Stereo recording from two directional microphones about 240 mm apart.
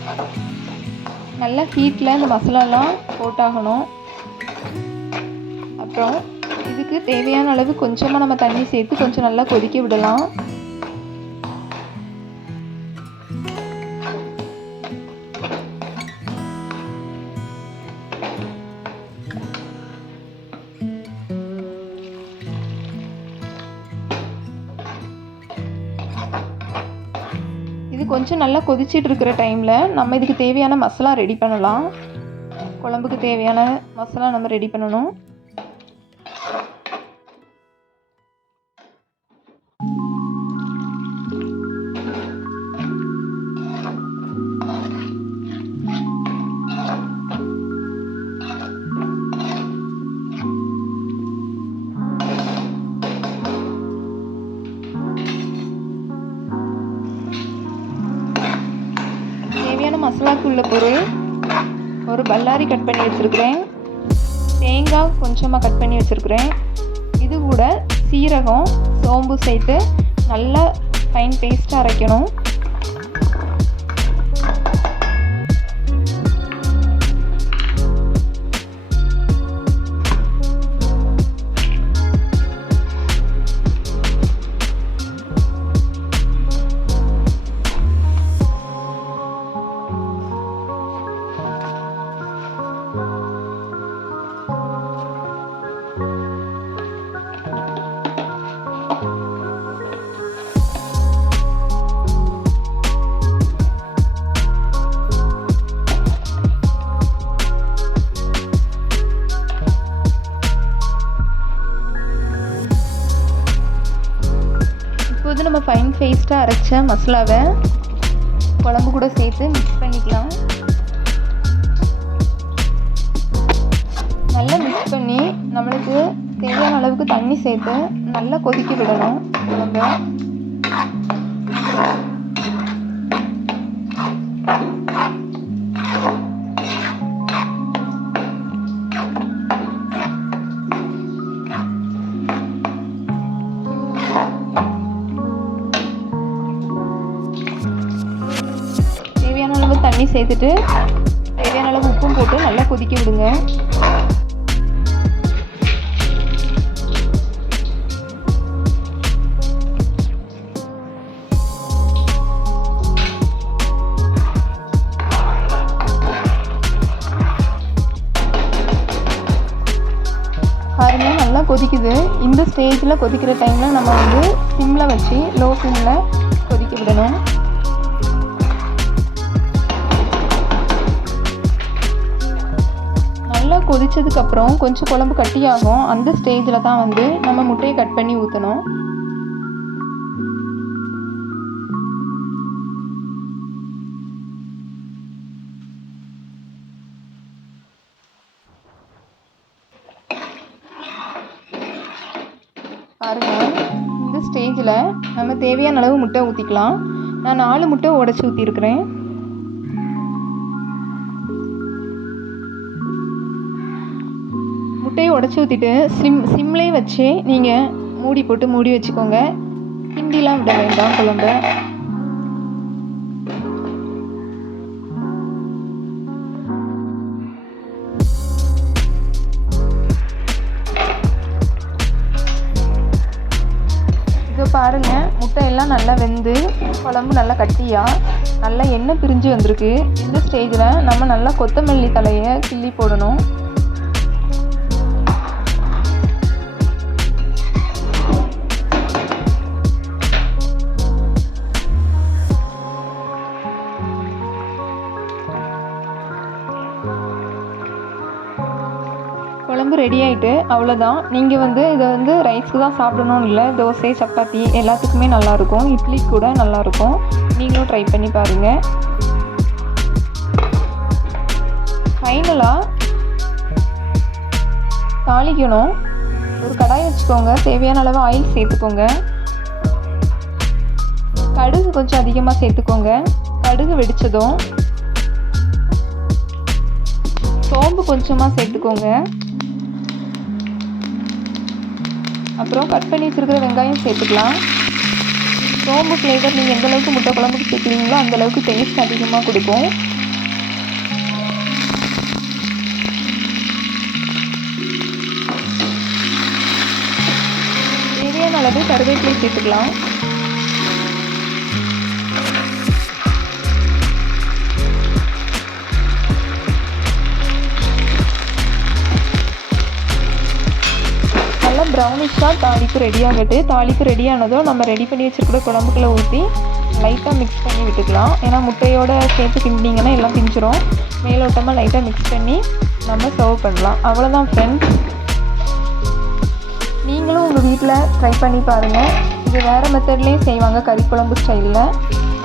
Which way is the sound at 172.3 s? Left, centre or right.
Centre.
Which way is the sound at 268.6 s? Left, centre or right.
Centre.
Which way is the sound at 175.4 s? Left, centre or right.
Centre.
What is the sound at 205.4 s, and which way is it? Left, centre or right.
A woman's voice, centre.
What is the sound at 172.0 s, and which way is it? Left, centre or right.
Music, centre.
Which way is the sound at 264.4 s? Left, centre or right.
Centre.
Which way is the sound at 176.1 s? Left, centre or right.
Centre.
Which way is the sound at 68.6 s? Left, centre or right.
Centre.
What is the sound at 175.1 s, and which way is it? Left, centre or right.
Speech, centre.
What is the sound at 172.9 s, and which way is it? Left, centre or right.
Speech, centre.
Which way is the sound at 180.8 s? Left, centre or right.
Centre.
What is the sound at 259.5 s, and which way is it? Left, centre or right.
A woman's voice, right.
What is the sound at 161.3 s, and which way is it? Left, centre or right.
Music, centre.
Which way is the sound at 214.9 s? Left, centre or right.
Right.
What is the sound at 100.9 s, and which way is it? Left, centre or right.
Music, centre.